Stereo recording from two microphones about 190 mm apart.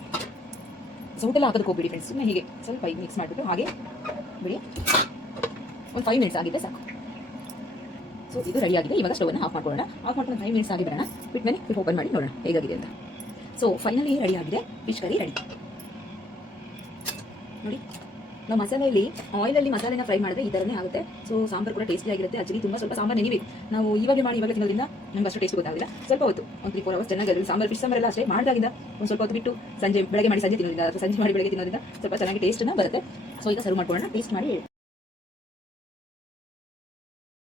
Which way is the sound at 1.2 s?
25° left (ahead or behind).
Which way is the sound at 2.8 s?
35° left (ahead or behind).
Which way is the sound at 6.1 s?
25° left (ahead or behind).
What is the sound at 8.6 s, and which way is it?
A woman's voice, 25° left (ahead or behind).